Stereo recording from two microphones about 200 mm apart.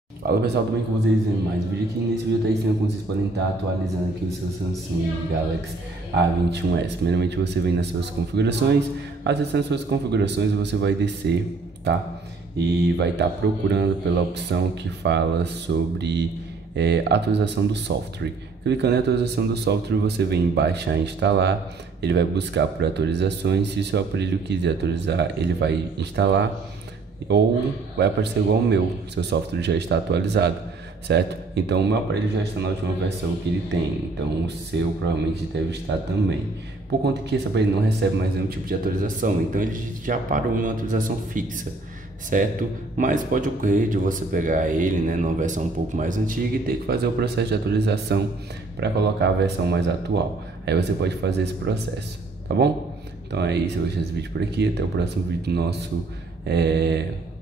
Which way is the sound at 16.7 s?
60° right (ahead or behind).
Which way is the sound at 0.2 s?
50° right (ahead or behind).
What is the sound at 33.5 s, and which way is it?
Speech, 60° right (ahead or behind).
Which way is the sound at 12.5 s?
60° right (ahead or behind).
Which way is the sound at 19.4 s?
60° right (ahead or behind).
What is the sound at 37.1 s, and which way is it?
Speech, 55° right (ahead or behind).